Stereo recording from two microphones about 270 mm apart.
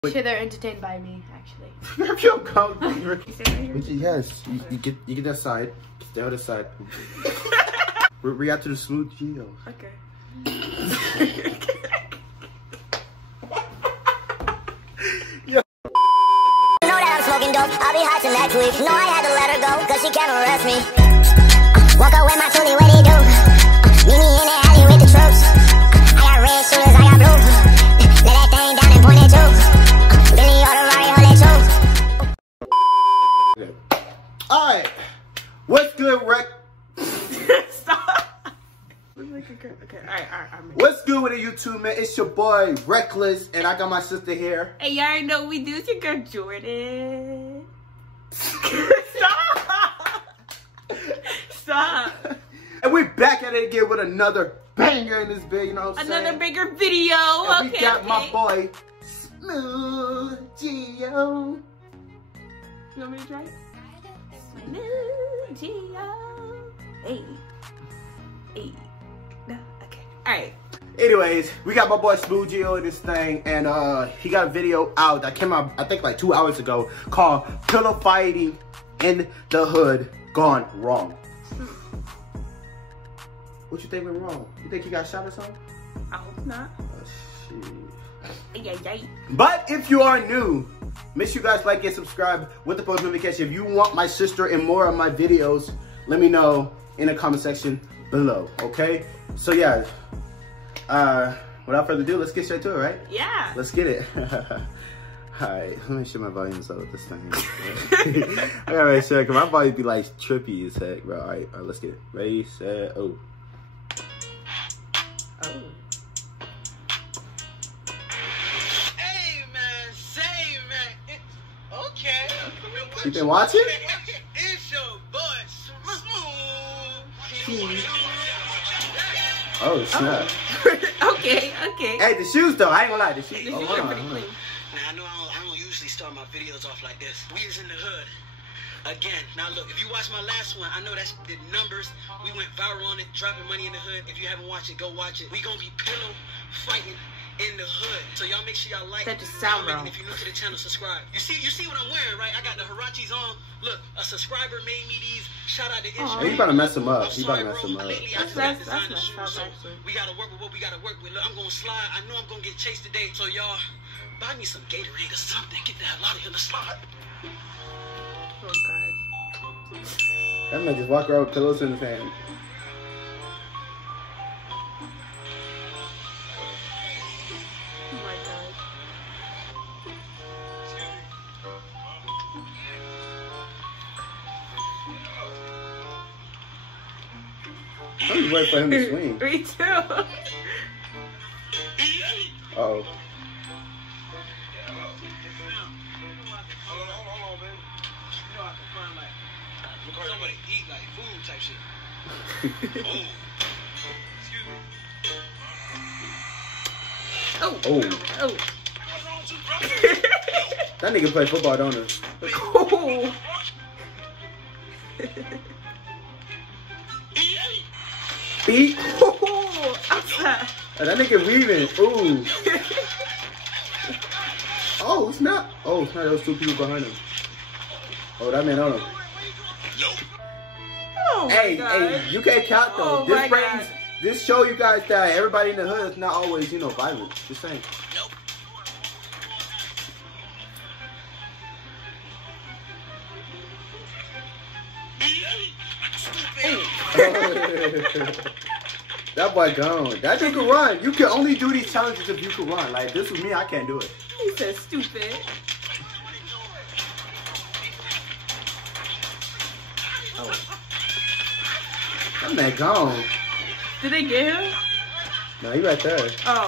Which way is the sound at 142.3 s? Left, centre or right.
Centre.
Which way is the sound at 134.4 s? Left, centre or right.
Centre.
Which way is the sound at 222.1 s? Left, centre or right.
Centre.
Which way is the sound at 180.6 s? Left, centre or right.
Centre.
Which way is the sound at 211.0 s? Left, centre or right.
Centre.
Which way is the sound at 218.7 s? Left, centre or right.
Centre.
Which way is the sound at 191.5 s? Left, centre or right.
Centre.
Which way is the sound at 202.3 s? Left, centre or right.
Centre.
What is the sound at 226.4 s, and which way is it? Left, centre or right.
Speech, centre.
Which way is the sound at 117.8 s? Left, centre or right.
Centre.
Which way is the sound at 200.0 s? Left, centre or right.
Centre.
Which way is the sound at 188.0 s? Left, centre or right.
Centre.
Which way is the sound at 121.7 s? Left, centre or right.
Centre.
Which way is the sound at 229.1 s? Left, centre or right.
Centre.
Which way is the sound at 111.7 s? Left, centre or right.
Centre.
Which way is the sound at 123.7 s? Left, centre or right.
Centre.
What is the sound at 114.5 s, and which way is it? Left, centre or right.
Music, centre.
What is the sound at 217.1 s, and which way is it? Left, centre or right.
Music, centre.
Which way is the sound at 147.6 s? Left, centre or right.
Centre.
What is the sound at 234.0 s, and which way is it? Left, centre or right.
Speech, centre.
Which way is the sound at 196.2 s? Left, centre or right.
Centre.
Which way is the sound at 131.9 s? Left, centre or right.
Centre.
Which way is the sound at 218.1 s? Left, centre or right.
Centre.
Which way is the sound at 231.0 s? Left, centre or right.
Centre.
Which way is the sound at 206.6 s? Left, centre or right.
Centre.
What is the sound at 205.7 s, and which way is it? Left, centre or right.
Music, centre.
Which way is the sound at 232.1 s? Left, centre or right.
Centre.